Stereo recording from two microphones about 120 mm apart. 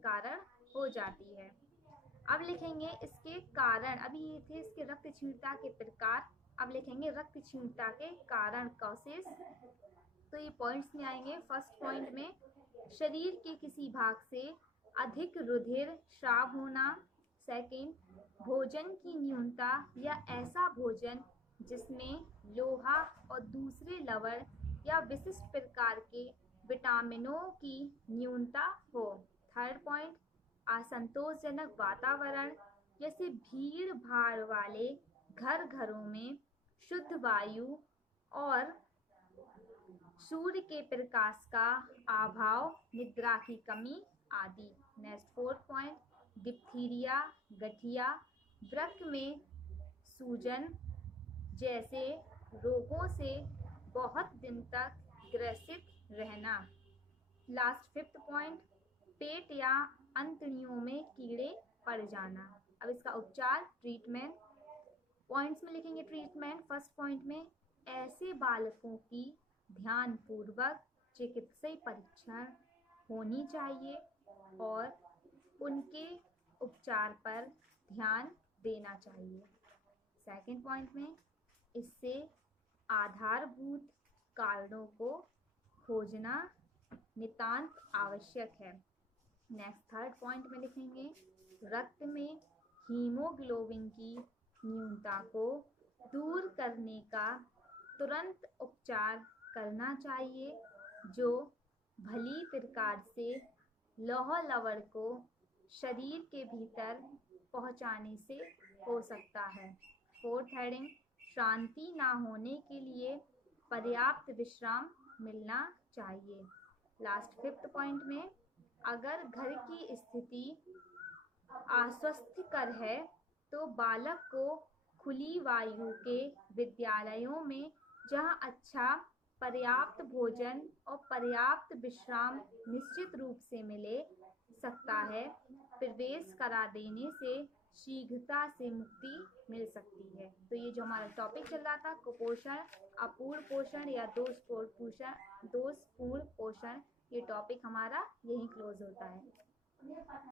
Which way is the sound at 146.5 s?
45° right (ahead or behind).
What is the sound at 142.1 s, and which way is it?
Speech, 15° left (ahead or behind).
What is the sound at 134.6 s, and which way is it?
A woman's voice, 45° right (ahead or behind).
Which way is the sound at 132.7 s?
15° left (ahead or behind).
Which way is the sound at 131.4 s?
45° right (ahead or behind).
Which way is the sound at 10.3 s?
40° right (ahead or behind).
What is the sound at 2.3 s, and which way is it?
A woman's voice, 45° right (ahead or behind).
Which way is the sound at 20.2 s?
45° right (ahead or behind).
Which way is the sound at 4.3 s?
10° left (ahead or behind).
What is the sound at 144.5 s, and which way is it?
A woman's voice, 45° right (ahead or behind).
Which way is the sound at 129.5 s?
45° right (ahead or behind).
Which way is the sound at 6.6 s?
45° right (ahead or behind).